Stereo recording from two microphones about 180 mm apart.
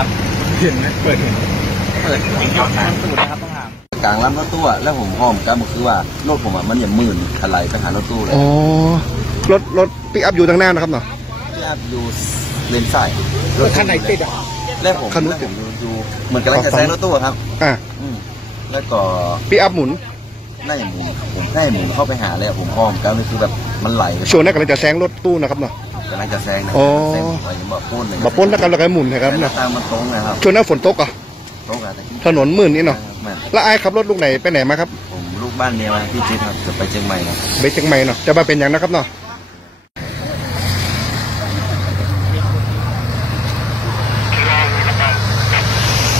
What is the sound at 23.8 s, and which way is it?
Speech, 20° left (ahead or behind).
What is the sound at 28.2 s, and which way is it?
Speech, 5° right (ahead or behind).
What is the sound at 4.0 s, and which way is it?
Speech, 25° left (ahead or behind).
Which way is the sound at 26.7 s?
5° right (ahead or behind).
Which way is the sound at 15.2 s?
Centre (ahead or behind).